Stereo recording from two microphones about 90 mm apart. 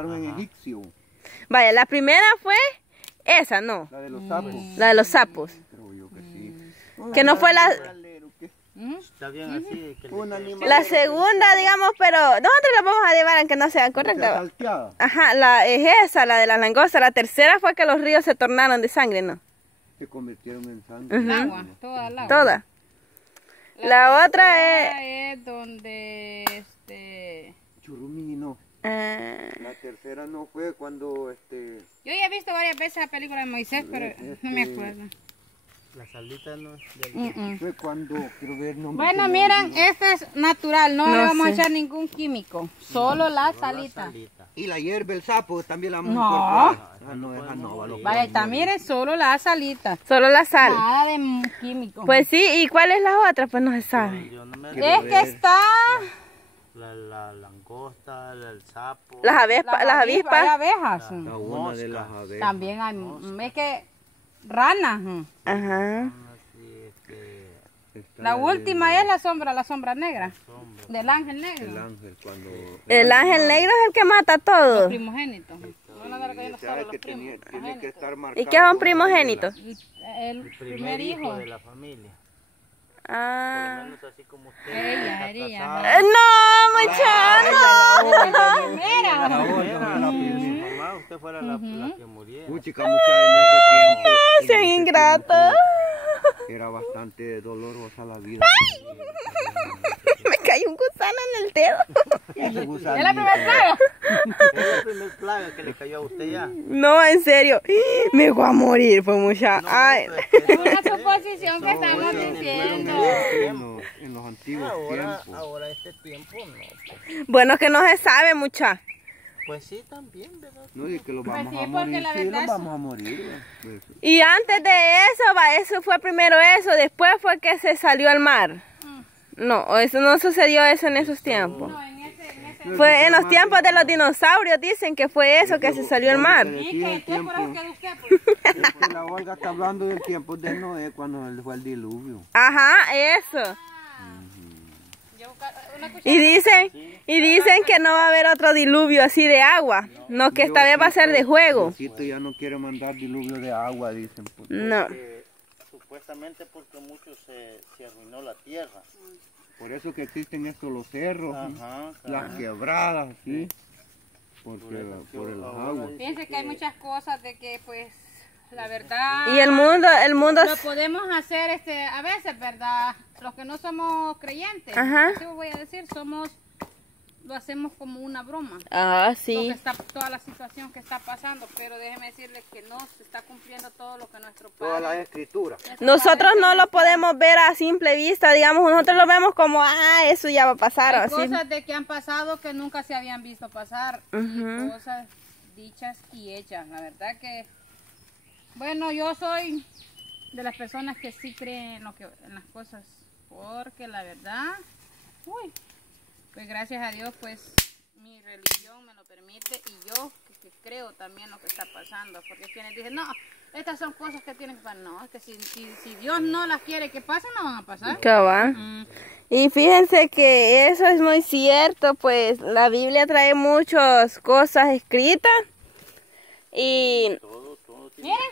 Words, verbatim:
En egipcio. Vaya, la primera fue esa, ¿no? La de los sapos. La de los sapos. Creo yo que sí. Que no fue la... Está bien así. Que la segunda, digamos, pero nosotros la vamos a llevar aunque no sea correcta. Ajá, la, es esa, la de las langostas. La tercera fue que los ríos se tornaron de sangre, ¿no? Se convirtieron en sangre. Uh-huh. El agua, toda el agua. Toda. La, la otra es... es donde este... Churumí, no. Uh... La tercera no fue cuando este... Yo ya he visto varias veces la película de Moisés, pero este... no me acuerdo. La salita no... Uh -uh. Fue cuando, quiero ver, no bueno, miren, esta es natural, no, no le vamos sé. a echar ningún químico, solo no, la, salita. la salita. Y la hierba, el sapo, también la vamos no. a incorporar. Ah, no, esa no, vale, vale, está, miren, solo la salita. Solo la sal. Nada de químico. Pues sí, ¿y cuál es la otra? Pues no se sabe. No, no es ver. que está... La, la langosta, el sapo. Las avispas. Las avispas. Hay abejas. La, la una de las abejas. También hay, mosca. es que... Ranas. Ajá. La última es la sombra, la sombra negra. La sombra. Del ángel negro. El ángel, cuando... el ángel negro es el que mata a todos. Los primogénitos. ¿Y qué son primogénitos? El, el primer hijo de la familia. Ah. Así como usted ella, ella. Eh, no, muchacho, no. Usted fuera la, la que muriera. Uy, chica, mucha en ese tiempo. No, sean ingratos. Era bastante dolorosa la vida. ¡Ay! Me cayó un gusano en el dedo. ¿Es la primera plaga? ¿Es la primera plaga que le cayó a usted ya? No, en serio. Me voy a morir, fue mucha. No, Ay. Es una suposición que estamos diciendo. En, en los antiguos ahora, tiempos. Ahora este tiempo no. Pues. Bueno, que no se sabe, mucha. Pues sí, también, ¿verdad? No, y que lo vamos pues sí, a morir, sí, lo vamos a morir. Pues. Y antes de eso, va, eso fue primero eso, después fue que se salió al mar. Mm. No, eso no sucedió eso en esos tiempos. No, en ese, en ese... Fue en los tiempos de los dinosaurios, dicen que fue eso, que se salió al mar. Sí, que usted por eso que usted, pues. Es que la Olga está hablando del tiempo de Noé, cuando fue el diluvio. Ajá, eso. Y dicen, y dicen que no va a haber otro diluvio así de agua, no, que esta vez va a ser de juego. Diosito ya no quiere mandar diluvio de agua, dicen. Porque, no. Porque, supuestamente porque mucho se, se arruinó la tierra. Por eso que existen estos los cerros, ajá, las quebradas, ¿sí? Porque, por, por el agua. Fíjense que hay muchas cosas de que pues... La verdad, y el mundo, el mundo lo podemos hacer este, a veces, ¿verdad? Los que no somos creyentes, así voy a decir, somos, lo hacemos como una broma. Ah, sí. Lo que está, toda la situación que está pasando, pero déjeme decirles que no se está cumpliendo todo lo que nuestro Padre. Toda la escritura. Nosotros no lo podemos ver a simple vista, digamos, nosotros lo vemos como, ah, eso ya va a pasar. Hay así. Cosas de que han pasado que nunca se habían visto pasar, uh-huh. y cosas dichas y hechas, la verdad que... Bueno, yo soy de las personas que sí creen en, lo que, en las cosas, porque la verdad, uy, pues gracias a Dios, pues mi religión me lo permite y yo que, que creo también lo que está pasando, porque quienes dicen, no, estas son cosas que tienen que pasar, no, es que si, si, si Dios no las quiere que pasen, no van a pasar. ¿Qué va? Mm. Y fíjense que eso es muy cierto, pues la Biblia trae muchas cosas escritas y... Miren,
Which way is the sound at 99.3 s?
5° right (ahead or behind).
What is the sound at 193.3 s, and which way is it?
Speech, 20° left (ahead or behind).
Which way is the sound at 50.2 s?
20° left (ahead or behind).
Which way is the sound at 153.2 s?
35° left (ahead or behind).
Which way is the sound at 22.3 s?
30° left (ahead or behind).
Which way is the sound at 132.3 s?
25° left (ahead or behind).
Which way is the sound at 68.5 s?
30° right (ahead or behind).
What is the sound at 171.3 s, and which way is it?
Speech, 10° left (ahead or behind).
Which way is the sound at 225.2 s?
60° left (ahead or behind).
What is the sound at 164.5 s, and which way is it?
Speech, 90° left.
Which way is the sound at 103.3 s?
15° left (ahead or behind).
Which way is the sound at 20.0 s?
80° left.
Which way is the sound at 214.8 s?
20° left (ahead or behind).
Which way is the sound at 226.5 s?
90° left.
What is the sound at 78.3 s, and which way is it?
Speech, 20° left (ahead or behind).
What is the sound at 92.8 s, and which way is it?
Speech, 15° left (ahead or behind).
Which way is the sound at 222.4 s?
70° left (ahead or behind).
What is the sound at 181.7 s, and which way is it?
Speech, 65° left (ahead or behind).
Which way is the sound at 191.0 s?
40° left (ahead or behind).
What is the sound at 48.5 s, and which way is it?
A woman's voice, 25° right (ahead or behind).